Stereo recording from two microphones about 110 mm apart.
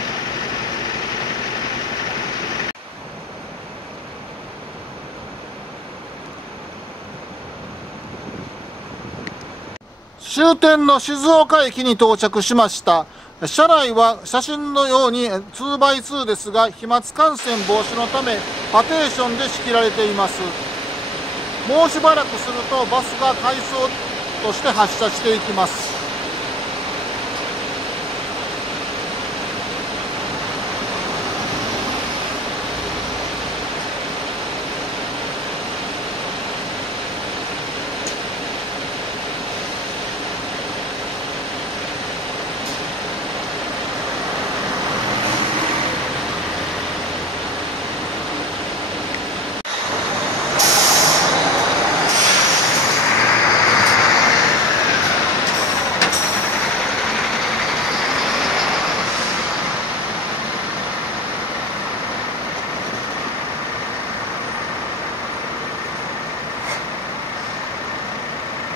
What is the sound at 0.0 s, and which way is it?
Vehicle, 40° left (ahead or behind).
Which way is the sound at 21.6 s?
Centre (ahead or behind).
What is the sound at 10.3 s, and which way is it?
Speech, centre (ahead or behind).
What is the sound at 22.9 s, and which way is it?
Speech, centre (ahead or behind).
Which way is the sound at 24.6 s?
Centre (ahead or behind).